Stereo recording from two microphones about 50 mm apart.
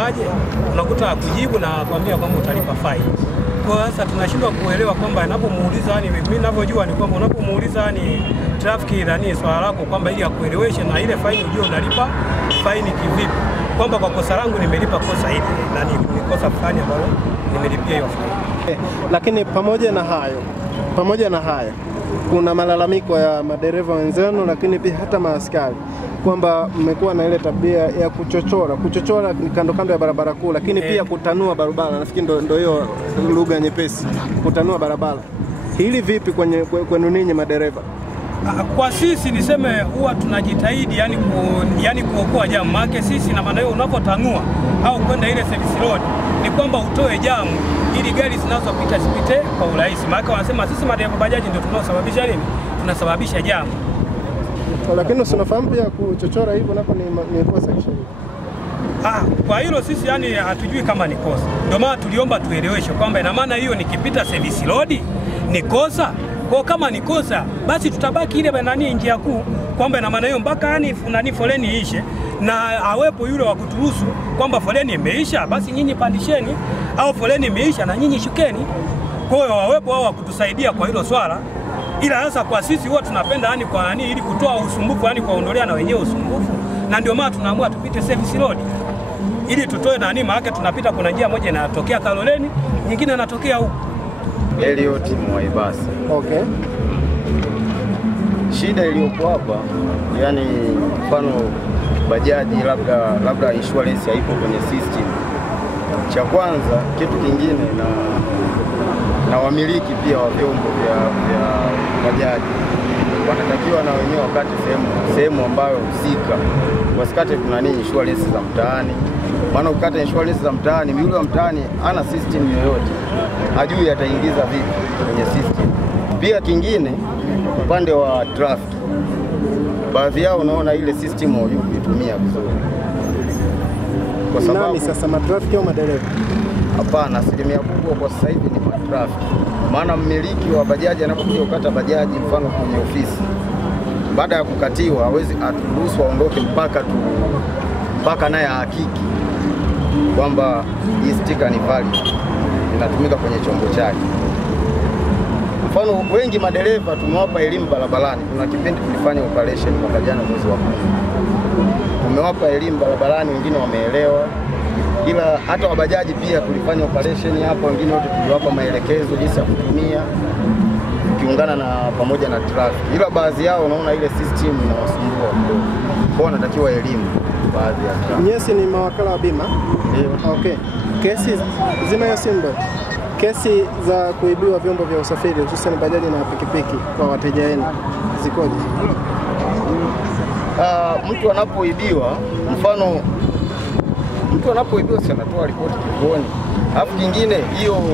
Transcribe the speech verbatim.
Aje unakuta kujibu na kuambia kwamba utalipa faini. Kwa sasa tunashindwa kuelewa kwamba anapomuuliza yani mimi ninavyojua ni kwamba unapomuuliza yani traffic ndani swala lako kwamba ili akueleweshe na ile faini ujue unalipa faini kivipi. Kwamba kwa kosa langu nimelipa kosa hili na ni kosa fulani ambalo nimelipia hiyo faini. Lakini pamoja na hayo, pamoja na hayo kuna malalamiko ya madereva wenzenu lakini pia hata maaskari kwamba mmekuwa na ile tabia ya kuchochora, kuchochora kando kando ya barabara kuu lakini eh, pia kutanua barabara. Nafikiri ndo ndio hiyo lugha nyepesi, kutanua barabara. Hili vipi kwenye kwenu ninyi madereva? Kwa sisi niseme huwa tunajitahidi yani ku, yani kuokoa jamu. Maana sisi na maana hiyo unapotanua au kwenda ile service road ni kwamba utoe jamu ili gari zinazopita zipite kwa urahisi. Maana wanasema sisi madereva bajaji ndio tunaosababisha nini? Tunasababisha jamu. Lakini unafahamu pia kuchochora hivyo nako ni ni kosa kisheria. Ah, kwa hilo sisi yani hatujui kama ni kosa. Ndio maana tuliomba tueleweshwe kwamba ina maana hiyo nikipita service road ni kosa. Kwa kama ni kosa basi tutabaki ile nani njia kuu kwamba ina maana hiyo mpaka yani nani foleni ishe na awepo yule wa kuturuhusu kwamba foleni imeisha basi nyinyi pandisheni au foleni imeisha na nyinyi shukeni. Kwa hiyo wawepo wao wa kutusaidia kwa hilo swala. Ila sasa kwa sisi huwa tunapenda yani kwa nani ili kutoa usumbufu yani kuondolea na wenyewe usumbufu na ndio maana tunaamua tupite service road ili tutoe nani maana tunapita kuna njia moja inatokea Kaloleni nyingine inatokea huko Elliot Mwaibasi. Okay. Shida iliyopo hapa yani mfano bajaji labda labda insurance haipo kwenye system. Cha kwanza kitu kingine na na wamiliki pia wa vyombo vya vya bajaji wanatakiwa na wenyewe wakati sehemu sehemu ambayo husika wasikate kuna nini insurance za mtaani. Maana ukata insurance za mtaani yule wa mtaani ana system yoyote hajui ataingiza vipi kwenye system. Pia kingine upande wa traffic baadhi yao unaona ile system wanayoitumia vizuri. Kwa sababu nani sasa matrafiki au madereva? Hapana, asilimia kubwa kwa sasa hivi ni matrafiki. Maana mmiliki wa bajaji anapokuja kukata bajaji mfano kwenye ofisi baada ya kukatiwa hawezi aturuhusu aondoke mpaka tu mpaka naye hakiki kwamba hii sticker ni valid inatumika kwenye chombo chake. Mfano wengi madereva tumewapa elimu barabarani. Kuna kipindi tulifanya operation kwa jana mwezi wa kumi. Tumewapa elimu barabarani wengine wameelewa. Ila hata wabajaji pia tulifanya operation hapa wengine wote tuliwapa maelekezo jinsi ya kutumia kiungana na pamoja na traffic. Ila baadhi yao unaona ile system inawasumbua kidogo. Kwa wanatakiwa elimu baadhi ya traffic. Yes, ni mawakala wa bima. Ndio. Okay. Kesi zima ya Simba. Kesi za kuibiwa vyombo vya usafiri hususan bajaji na pikipiki kwa wateja wenu zikoje? Uh, mtu anapoibiwa mfano mtu anapoibiwa si anatoa ripoti kituoni. Alafu kingine hiyo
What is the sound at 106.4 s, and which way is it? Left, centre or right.
Speech, centre.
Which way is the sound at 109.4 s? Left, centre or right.
Centre.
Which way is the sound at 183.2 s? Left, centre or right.
Right.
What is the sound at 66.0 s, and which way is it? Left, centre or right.
Speech, centre.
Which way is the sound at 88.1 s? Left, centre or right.
Centre.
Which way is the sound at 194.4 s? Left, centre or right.
Centre.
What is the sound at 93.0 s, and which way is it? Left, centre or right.
Speech, centre.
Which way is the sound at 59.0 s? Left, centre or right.
Centre.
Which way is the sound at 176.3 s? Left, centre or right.
Right.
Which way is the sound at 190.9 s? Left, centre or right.
Centre.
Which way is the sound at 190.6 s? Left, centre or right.
Centre.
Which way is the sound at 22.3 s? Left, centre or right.
Right.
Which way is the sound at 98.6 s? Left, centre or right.
Centre.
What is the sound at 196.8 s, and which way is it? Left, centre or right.
Speech, centre.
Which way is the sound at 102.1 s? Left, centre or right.
Centre.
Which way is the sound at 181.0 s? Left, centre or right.
Right.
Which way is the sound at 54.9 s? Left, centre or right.
Right.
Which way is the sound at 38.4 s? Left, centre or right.
Centre.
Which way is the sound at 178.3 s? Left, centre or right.
Right.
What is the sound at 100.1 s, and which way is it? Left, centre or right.
Speech, centre.